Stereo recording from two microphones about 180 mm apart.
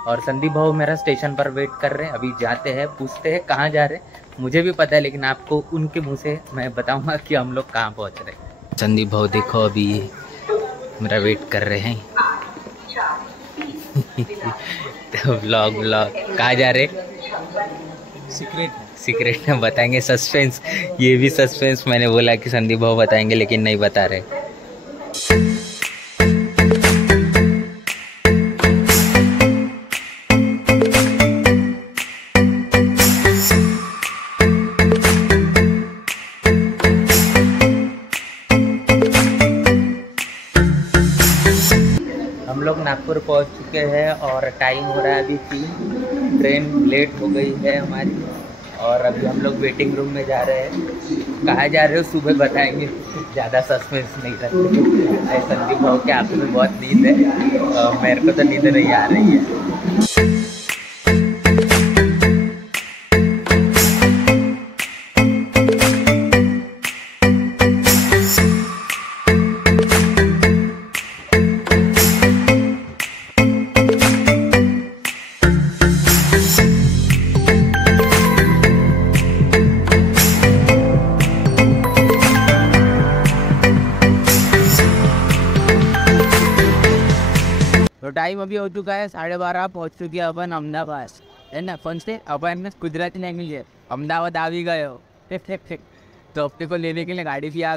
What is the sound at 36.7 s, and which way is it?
Music, centre (ahead or behind).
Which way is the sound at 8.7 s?
25° left (ahead or behind).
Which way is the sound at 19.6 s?
5° left (ahead or behind).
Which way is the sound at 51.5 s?
15° right (ahead or behind).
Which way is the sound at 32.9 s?
Centre (ahead or behind).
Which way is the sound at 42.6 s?
15° right (ahead or behind).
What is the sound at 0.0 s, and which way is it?
Speech, 10° right (ahead or behind).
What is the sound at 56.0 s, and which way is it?
Speech, 15° right (ahead or behind).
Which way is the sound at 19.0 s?
5° left (ahead or behind).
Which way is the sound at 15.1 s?
5° left (ahead or behind).